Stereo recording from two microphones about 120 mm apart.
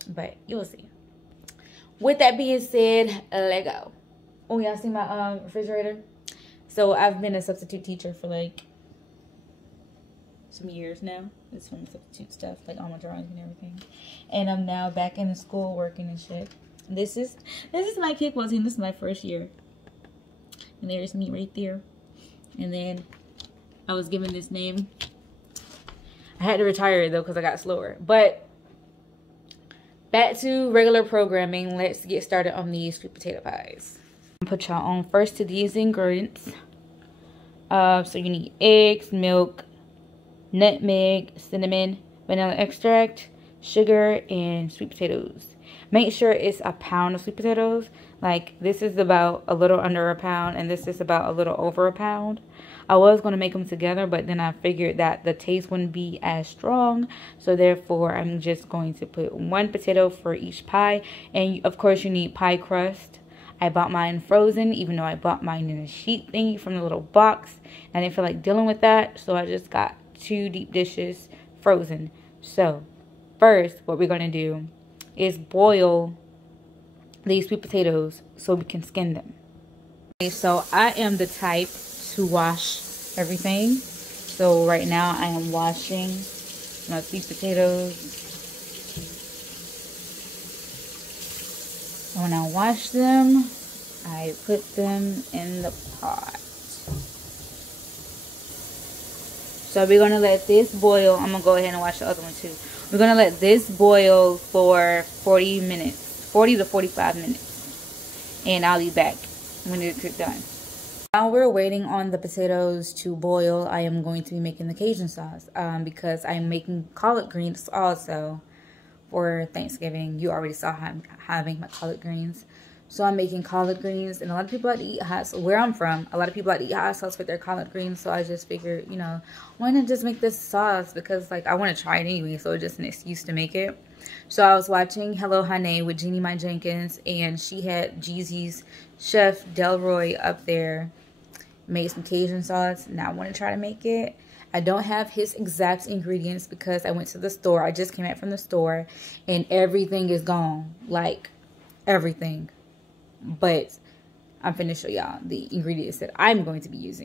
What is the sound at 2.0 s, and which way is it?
A woman's voice, 10° right (ahead or behind).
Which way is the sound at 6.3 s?
Centre (ahead or behind).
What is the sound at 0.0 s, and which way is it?
A woman's voice, 15° right (ahead or behind).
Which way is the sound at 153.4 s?
30° right (ahead or behind).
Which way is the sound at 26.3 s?
10° right (ahead or behind).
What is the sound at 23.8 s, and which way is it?
Speech, 40° left (ahead or behind).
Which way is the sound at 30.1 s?
10° right (ahead or behind).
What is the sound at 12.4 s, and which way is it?
A woman's voice, 50° left (ahead or behind).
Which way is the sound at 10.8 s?
60° left (ahead or behind).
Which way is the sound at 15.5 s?
25° left (ahead or behind).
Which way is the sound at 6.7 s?
15° left (ahead or behind).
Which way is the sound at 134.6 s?
30° right (ahead or behind).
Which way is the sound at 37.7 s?
Centre (ahead or behind).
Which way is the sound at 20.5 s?
50° left (ahead or behind).